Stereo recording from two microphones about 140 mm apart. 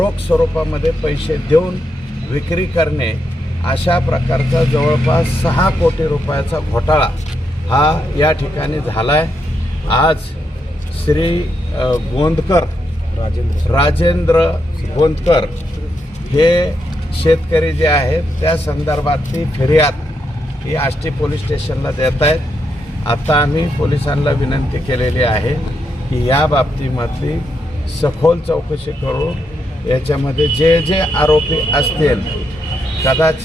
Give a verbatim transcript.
रोख स्वरूपामध्ये पैसे देऊन विक्री करणे अशा प्रकारचा जवळपास सहा कोटी रुपयाचा घोटाळा हा या ठिकाणी झाला आहे। आज श्री गोंदकर राजेंद्र राजेंद्र गोंदकर हे शेतकरी जे आहेत त्या संदर्भातली फिर्याद ही आष्टी पोलीस स्टेशनला देत आहेत। आता आम्ही पोलिसांना विनंती केलेली आहे की या बाबतीमधली सखोल चौकशी करून याच्यामध्ये जे जे आरोपी असतील कदाचित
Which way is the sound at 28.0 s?
15° left (ahead or behind).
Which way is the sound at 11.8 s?
30° left (ahead or behind).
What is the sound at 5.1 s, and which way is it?
Speech, 15° left (ahead or behind).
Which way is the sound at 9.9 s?
35° left (ahead or behind).